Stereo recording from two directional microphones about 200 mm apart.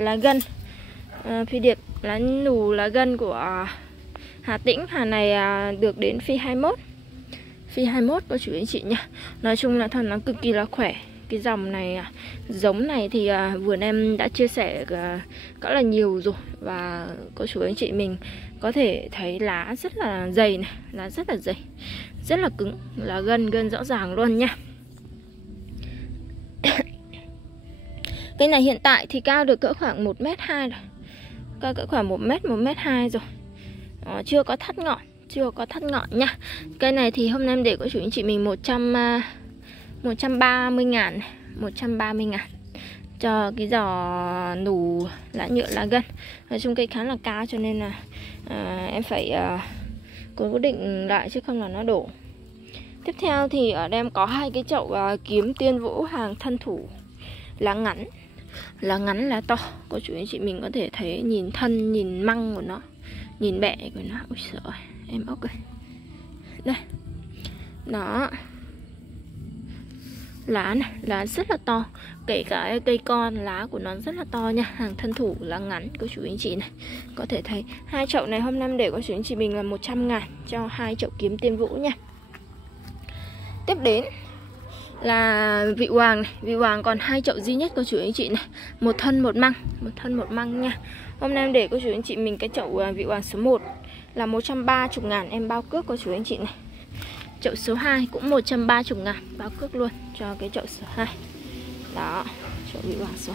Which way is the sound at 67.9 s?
15° left (ahead or behind).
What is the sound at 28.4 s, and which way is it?
A woman's voice, 25° left (ahead or behind).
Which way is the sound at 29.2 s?
15° right (ahead or behind).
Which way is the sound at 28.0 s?
25° left (ahead or behind).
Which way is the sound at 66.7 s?
25° left (ahead or behind).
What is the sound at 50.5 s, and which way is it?
A woman's voice, 20° right (ahead or behind).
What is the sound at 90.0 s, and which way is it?
Speech, 5° left (ahead or behind).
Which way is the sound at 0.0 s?
5° left (ahead or behind).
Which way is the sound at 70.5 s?
5° left (ahead or behind).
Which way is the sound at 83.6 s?
15° left (ahead or behind).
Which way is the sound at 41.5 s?
10° left (ahead or behind).